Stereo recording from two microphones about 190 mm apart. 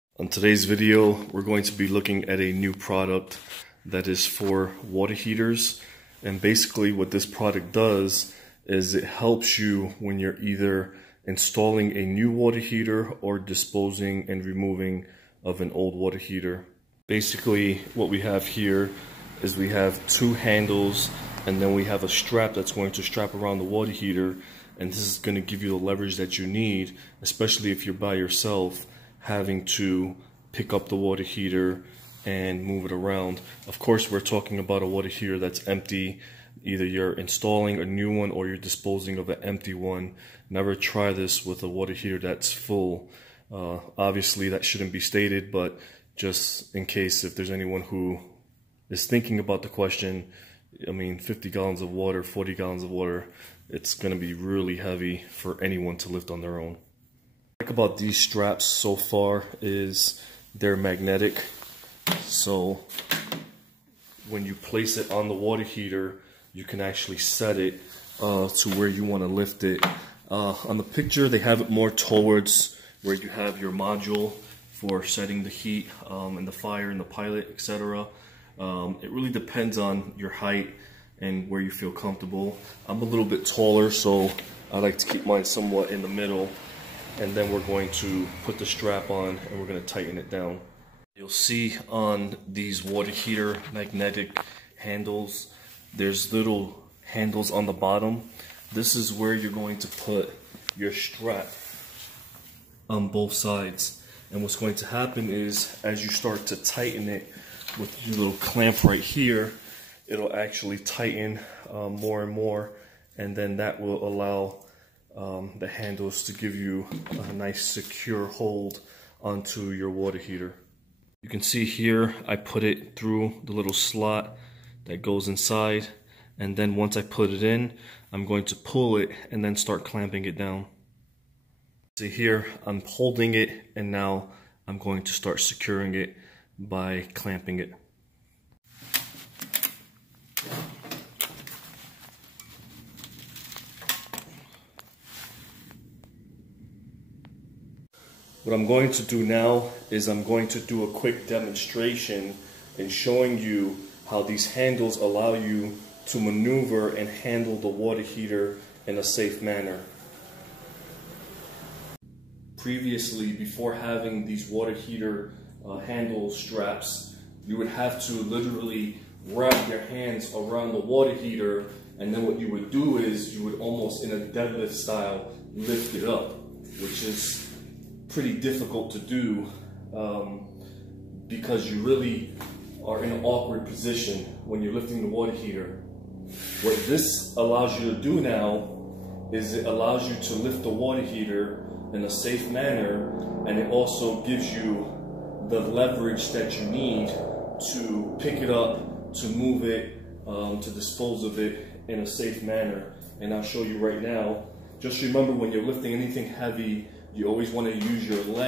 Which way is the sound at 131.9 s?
10° right (ahead or behind).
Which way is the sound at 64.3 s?
15° right (ahead or behind).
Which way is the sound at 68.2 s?
20° right (ahead or behind).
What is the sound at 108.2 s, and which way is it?
Speech, 15° right (ahead or behind).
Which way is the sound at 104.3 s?
15° right (ahead or behind).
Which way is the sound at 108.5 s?
25° right (ahead or behind).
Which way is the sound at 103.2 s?
5° right (ahead or behind).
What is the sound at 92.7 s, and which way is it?
Speech, 10° right (ahead or behind).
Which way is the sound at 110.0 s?
10° right (ahead or behind).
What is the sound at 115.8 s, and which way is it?
Speech, 15° right (ahead or behind).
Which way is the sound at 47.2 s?
10° right (ahead or behind).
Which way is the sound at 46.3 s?
10° right (ahead or behind).